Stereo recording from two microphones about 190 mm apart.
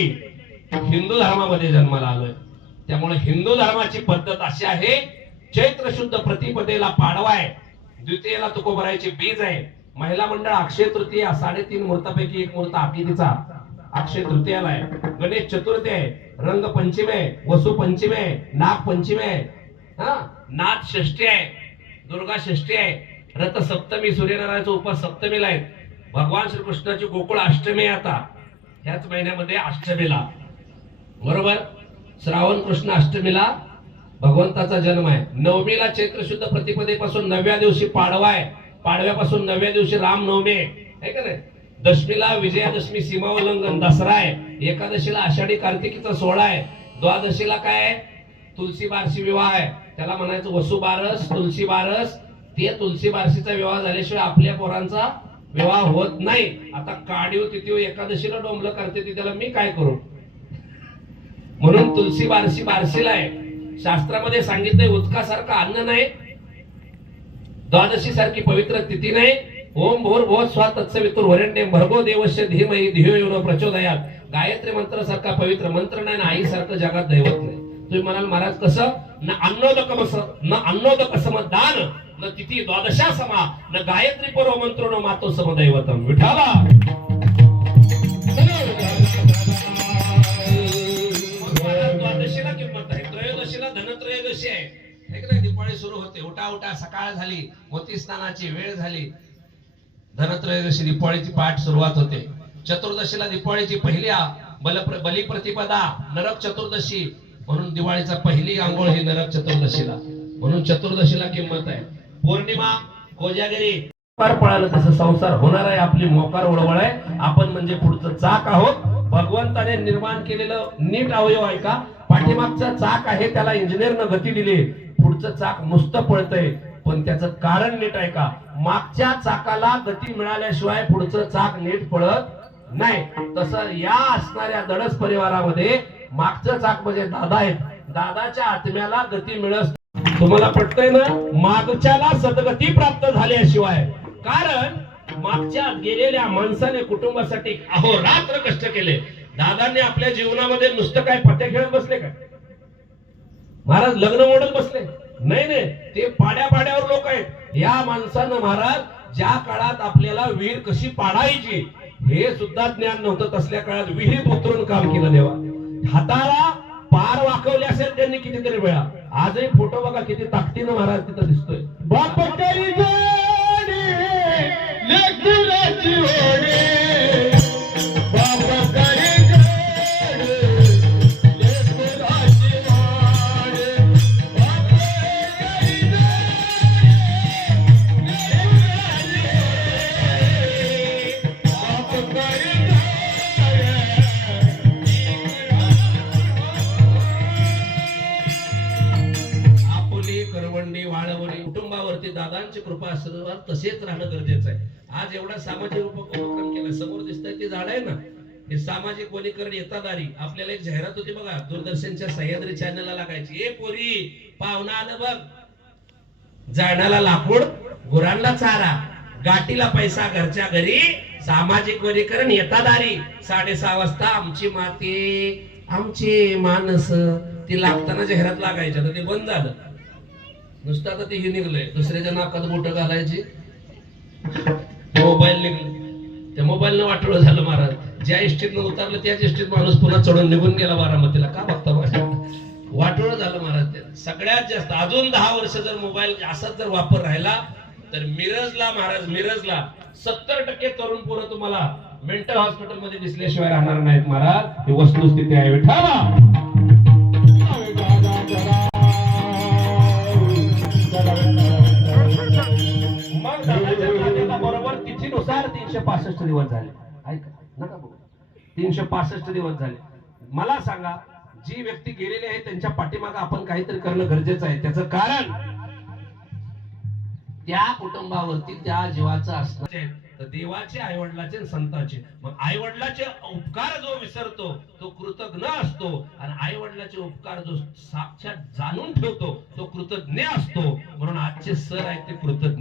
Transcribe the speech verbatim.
हिंदू धर्मामध्ये जन्माला आलोय, त्यामुळे हिंदू धर्माची पद्धत अशी आहे, चैत्र शुद्ध प्रतिपदेला पाडवा आहे, द्वितीयेला तुकोबरायचे बीज आहे, महिला मंडळ अक्षय तृतीया साडेतीन मुहूर्तापैकी एक मुहूर्त आकितीचा अक्षय तृतीयाला आहे, गणेश चतुर्थी आहे, रंग पंचमी आहे, वसु पंचमी आहे, नाग पंचमी आहे, हा नाथ षष्ठी आहे, दुर्गा षष्ठी आहे, रथ सप्तमी, सूर्यनारायणाचा उपास सप्तमीला आहे, भगवान श्रीकृष्णाची गोकुळ अष्टमी आता ह्याच महिन्यामध्ये अष्टमीला, बरोबर, श्रावण कृष्ण अष्टमीला भगवंताचा जन्म आहे, नवमीला चैत्र शुद्ध प्रतिपदेपासून नवव्या दिवशी पाडवा आहे, पाडव्यापासून नवव्या दिवशी रामनवमी आहे का नाही, दशमीला विजयादशमी सीमा उल्लंघन दसरा आहे, एकादशीला आषाढी कार्तिकीचा सोहळा आहे, द्वादशीला काय आहे तुलसी बारशी विवाह आहे, त्याला म्हणायचं वसु बारस तुलसी बारस, ते तुलसी बारशीचा विवाह झाल्याशिवाय आपल्या पोरांचा विवाह होत नाही. आता काढीव तिथीव एकादशीला डोंबलं करते ती, त्याला मी काय करू, म्हणून तुलसी बारशी बारशीला आहे. शास्त्रामध्ये सांगितलंय उदकासारखं अन्न नाही, द्वादशी सारखी पवित्र तिथी नाही, ओम भूर भुवः स्वः तत्सवितुर्वरेण्यं भर्गो देवस्य धीमहि धियो यो न प्रचोदयात्, गायत्री मंत्र सारखा पवित्र मंत्र नाही, आई सारखं जगात दैवत नाही. तुम्ही म्हणाल महाराज कसं, न अन्नोदक न अन्नोदक समदान न तिथी द्वादशा समा न गायत्री पूर्व मंत्रो न मातो समदैवतम. विठाला द्वादशीला किंमत आहे, त्रयोदशीला धनत्रयोदशी आहे, दिवाळी सुरू होते, उठा उठा सकाळ झाली, मोती स्नानाची वेळ झाली, धनत्रयोदशी दिवाळीची पाठ सुरुवात होते, चतुर्दशीला दिवाळीची पहिली बल बली प्रतिपदा नरक चतुर्दशी, म्हणून दिवाळीचा पहिली आंघोळ ही नरक चतुर्दशीला, म्हणून चतुर्दशीला किंमत आहे. पौर्णिमा कोजागिरी पळालं तसं संसार होणार आहे, आपली मोकार ओळवळ आहे, आपण म्हणजे पुढचं चाक आहोत. भगवंताने निर्माण केलेलं नीट अवयव आहे का, पाठीमागचं चाक आहे त्याला इंजिनियरनं गती दिली, पुढचं चाक नुसतं पळतंय, पण त्याचं कारण नीट आहे का, मागच्या चाकाला गती मिळाल्याशिवाय पुढचं चाक नीट पळत नाही. तसं या असणाऱ्या दडस परिवारामध्ये मागचं चाक म्हणजे दादा आहेत, दादाच्या आत्म्याला गती मिळत, तुम्हाला पटतंय ना, मागच्याला सद्गती प्राप्त झाल्याशिवाय, कारण मागच्या गेलेल्या माणसाने कुटुंबासाठी अहोरात्र कष्ट केले, दादांनी आपल्या जीवनामध्ये नुसतं काय पत्ते खेळत बसले का महाराज, लग्न मोडत बसले नाही, नाही ते पाड्या पाड्यावर लोक आहेत. या माणसानं महाराज ज्या काळात आपल्याला विहीर कशी पाडायची हे सुद्धा ज्ञान नव्हतं, तसल्या काळात विहिरीत उतरून काम केलं. देवा हाताला पार वाकवले असेल त्यांनी कितीतरी वेळा, आजही फोटो बघा किती ताकदीनं महाराज तिथं दिसतोय. बाप दादांची कृपा आशीर्वाद तसेच राहणं गरजेचं आहे. आज एवढा सामाजिक उपक्रम केला, समोर दिसतंय ते झाड आहे ना, हे सामाजिक वनीकरण येतादारी. आपल्याला एक जाहिरात होती बघा, दूरदर्शनच्या सह्याद्री चॅनलला लागायची, ए पोरी पाहुणा आलं बघ, जाळण्याला लाकूड गुरांना चारा, गाठीला पैसा घरच्या घरी, सामाजिक वनीकरण येतादारी. साडेसहा वाजता आमची माती आमची माणस ती लागताना जाहिरात लागायच्या, तर ते बंद झालं. नुसतं आता ते हे निघलंय, दुसऱ्याच्या नाकात बोट घालायची, मोबाईल निघले, त्या मोबाईलनं वाटोळं झालं महाराज. ज्या इष्टीतनं उतरलं त्याच इष्टीत माणूस पुन्हा चढून निघून गेला बारामतीला. का बघता माझ्या वाटोळं झालं महाराज. ते सगळ्यात जास्त अजून दहा वर्ष जर मोबाईल असाच जर वापर राहिला तर मिरजला महाराज, मिरजला सत्तर टक्के तरुण पोरं तुम्हाला मेंटल हॉस्पिटल मध्ये दिसल्याशिवाय राहणार नाहीत महाराज. ही वस्तुस्थिती आहे. विठाला बरोबर तिथीनुसार तीनशे पासष्ट दिवस झाले. ऐका नका बघू, तीनशे पासष्ट दिवस झाले. मला सांगा, जी व्यक्ती गेलेली आहे त्यांच्या पाठीमागे आपण काहीतरी करणं गरजेचं आहे. त्याचं कारण त्या कुटुंबावरती त्या जीवाचं असणार, तर देवाचे आईवडिलाचे संतांचे. मग आईवडिलाचे उपकार जो विसरतो तो कृतज्ञ असतो, आणि आईवडिलाचे उपकार जो साक्षात जाणून ठेवतो तो कृतज्ञ असतो. म्हणून आजचे सर आहेत ते कृतज्ञ.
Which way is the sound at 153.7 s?
35° right (ahead or behind).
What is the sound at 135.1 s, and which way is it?
A man's voice, 5° left (ahead or behind).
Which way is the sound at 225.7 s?
50° right (ahead or behind).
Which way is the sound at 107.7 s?
30° right (ahead or behind).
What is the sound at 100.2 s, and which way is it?
A man's voice, 25° right (ahead or behind).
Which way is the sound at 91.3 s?
55° right (ahead or behind).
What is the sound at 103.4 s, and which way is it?
A man's voice, 25° right (ahead or behind).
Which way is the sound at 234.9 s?
40° right (ahead or behind).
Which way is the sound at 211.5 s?
45° right (ahead or behind).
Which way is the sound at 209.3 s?
45° right (ahead or behind).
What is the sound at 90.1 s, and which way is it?
Music, 50° right (ahead or behind).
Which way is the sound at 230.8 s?
45° right (ahead or behind).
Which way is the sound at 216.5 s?
45° right (ahead or behind).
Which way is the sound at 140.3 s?
35° right (ahead or behind).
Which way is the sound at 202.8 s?
45° right (ahead or behind).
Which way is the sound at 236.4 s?
40° right (ahead or behind).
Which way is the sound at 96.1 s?
35° right (ahead or behind).